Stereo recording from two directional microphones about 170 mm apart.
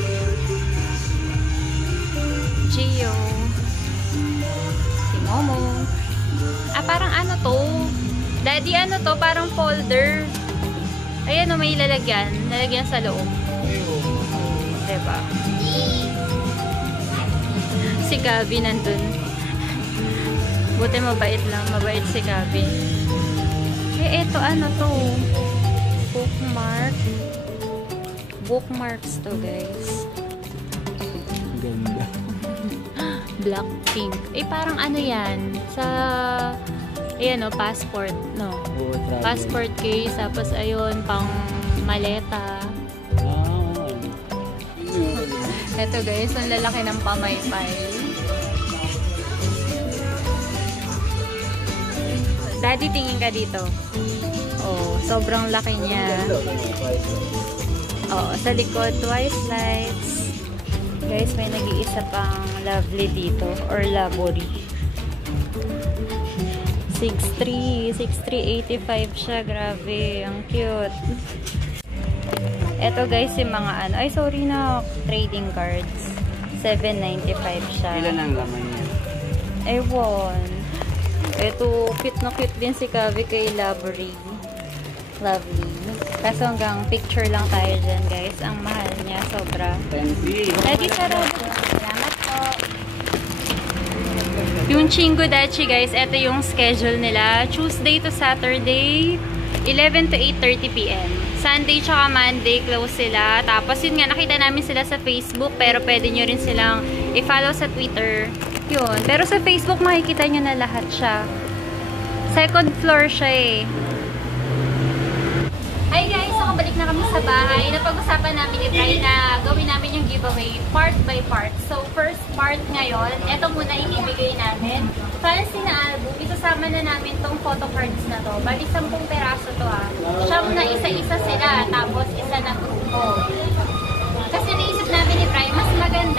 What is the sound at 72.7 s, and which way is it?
A woman's voice, 10° right (ahead or behind).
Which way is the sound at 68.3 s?
5° right (ahead or behind).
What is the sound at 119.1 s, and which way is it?
A woman's voice, 5° right (ahead or behind).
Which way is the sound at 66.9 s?
Centre (ahead or behind).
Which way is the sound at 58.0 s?
15° right (ahead or behind).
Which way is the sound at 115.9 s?
5° right (ahead or behind).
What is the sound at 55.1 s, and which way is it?
Speech, 15° right (ahead or behind).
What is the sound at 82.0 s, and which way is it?
Speech, 15° right (ahead or behind).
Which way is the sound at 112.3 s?
5° right (ahead or behind).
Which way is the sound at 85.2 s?
20° right (ahead or behind).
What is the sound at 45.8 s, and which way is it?
Speech, 15° right (ahead or behind).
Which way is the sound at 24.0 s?
Centre (ahead or behind).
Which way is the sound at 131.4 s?
5° right (ahead or behind).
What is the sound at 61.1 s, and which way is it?
Speech, 15° right (ahead or behind).